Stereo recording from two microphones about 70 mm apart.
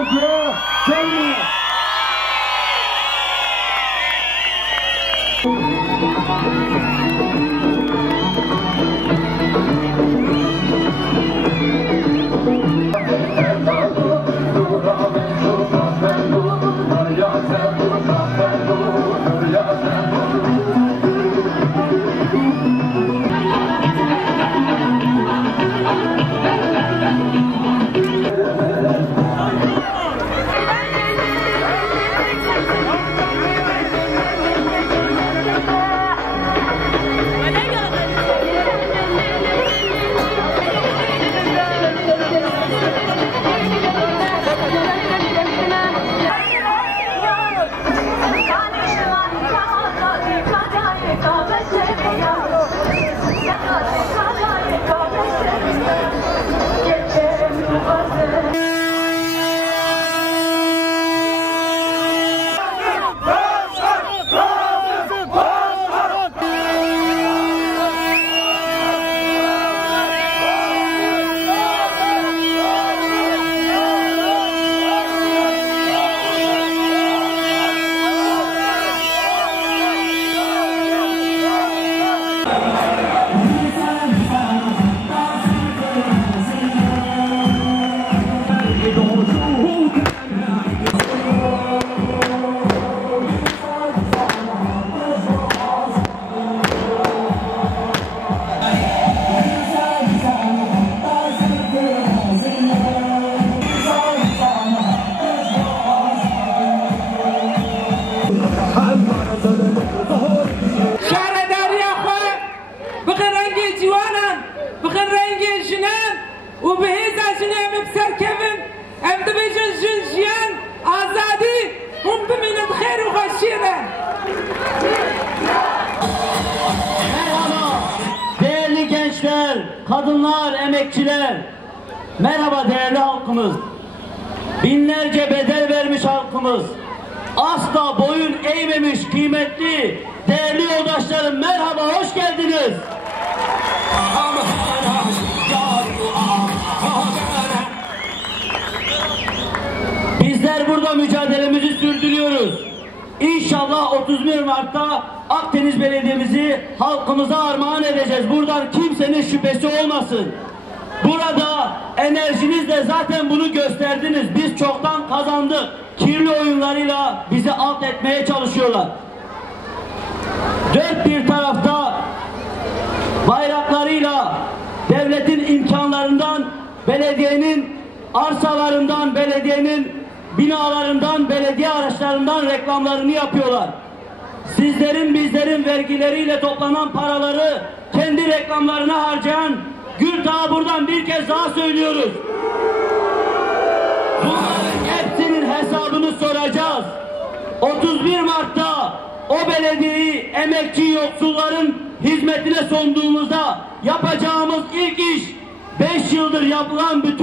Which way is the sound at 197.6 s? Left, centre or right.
Right.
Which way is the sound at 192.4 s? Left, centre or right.
Left.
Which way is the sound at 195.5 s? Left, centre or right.
Right.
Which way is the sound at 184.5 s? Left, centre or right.
Right.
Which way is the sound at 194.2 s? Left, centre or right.
Right.